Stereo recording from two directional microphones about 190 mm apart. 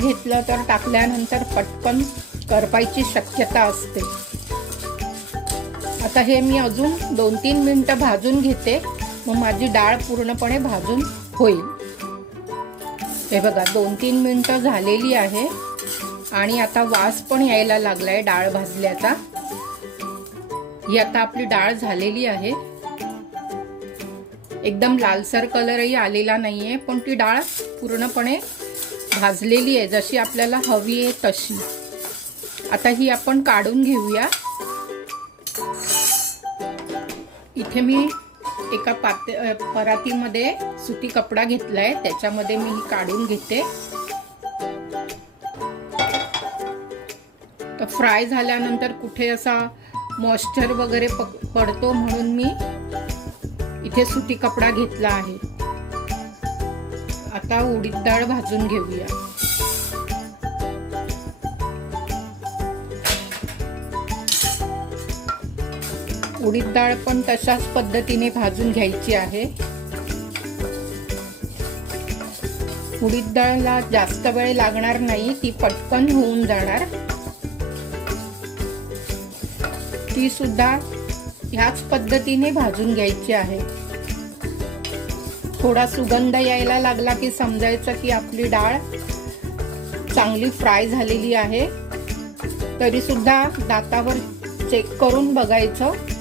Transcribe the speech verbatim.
घेतलं तर टाकल्यानंतर पटकन करपायची शक्यता असते. आता हे मी अजून दोन तीन मिनिटं भाजून घेते, मग माझी डाळ पूर्णपणे भाजून होईल. हे बघा दोन तीन मिनिटं झालेली आहे आणि आता वास पण यायला लागलाय डाळ भाजल्याचा. ही आता आपली डाळ झालेली आहे. एकदम लालसर कलरही आलेला नाहीये, पण ती डाळ पूर्णपणे भाजलेली आहे, जशी आपल्याला हवी आहे तशी. आता ही आपण काढून घेऊया. इथे मी एका पाते परातीमध्ये सुती कपडा घेतलाय, त्याच्यामध्ये मी ही काढून घेते. तर फ्राय झाल्यानंतर कुठे असा मॉइश्चर वगैरे पडतो म्हणून मी इथे सुती कपडा घेतला आहे. आता उडीद डाळ भाजून घेऊया. उडीद डाळ पण तशाच पद्धतीने भाजून घ्यायची आहे. उडीद डाळला जास्त वेळ लागणार नाही, ती पटकन होऊन जाणार. ती सुद्धा ह्याच पद्धतीने भाजून घ्यायची आहे. थोडा सुगंध यायला लागला की समजायचं की आपली डाळ चांगली फ्राय झालेली आहे. तरी सुद्धा दातावर चेक करून बघायचं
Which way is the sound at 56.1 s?
Centre (ahead or behind).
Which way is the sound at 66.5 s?
50° right (ahead or behind).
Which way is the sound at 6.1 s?
50° right (ahead or behind).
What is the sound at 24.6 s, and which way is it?
A woman's voice, 55° right (ahead or behind).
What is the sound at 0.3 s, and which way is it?
Speech, 45° right (ahead or behind).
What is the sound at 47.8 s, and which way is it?
A woman's voice, 55° right (ahead or behind).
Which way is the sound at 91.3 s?
45° right (ahead or behind).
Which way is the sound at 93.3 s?
40° right (ahead or behind).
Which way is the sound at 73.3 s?
45° right (ahead or behind).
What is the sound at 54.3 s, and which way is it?
A woman's voice, 60° right (ahead or behind).